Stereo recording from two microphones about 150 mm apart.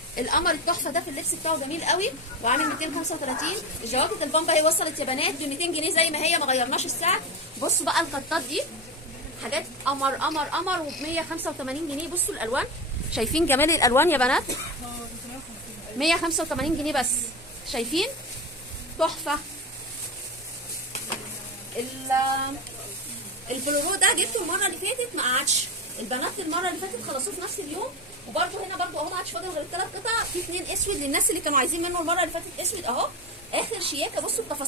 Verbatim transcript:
القمر التحفه ده في اللبس بتاعه جميل قوي وعامل مئتين وخمسة وثلاثين. الجواكت البامبا هي وصلت يا بنات ب مئتين جنيه زي ما هي، ما غيرناش السعر. بصوا بقى القطات دي حاجات قمر قمر قمر وب مئة وخمسة وثمانين جنيه. بصوا الالوان، شايفين جمال الالوان يا بنات؟ مئة وخمسة وثمانين جنيه بس، شايفين؟ تحفه. البلورو ده جبته المره اللي فاتت ما قعدش، البنات المره اللي فاتت خلصوه في نفس اليوم، وبرده هنا برده اهو ما عادش فاضل غير الثلاث قطع. في اثنين اسود للناس اللي كانوا عايزين منه المره اللي فاتت اسود اهو، اخر شياكه. بصوا التفاصيل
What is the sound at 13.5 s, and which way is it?
A woman's voice, 15° left (ahead or behind).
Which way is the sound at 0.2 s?
70° left (ahead or behind).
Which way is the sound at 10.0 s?
10° right (ahead or behind).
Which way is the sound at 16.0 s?
Centre (ahead or behind).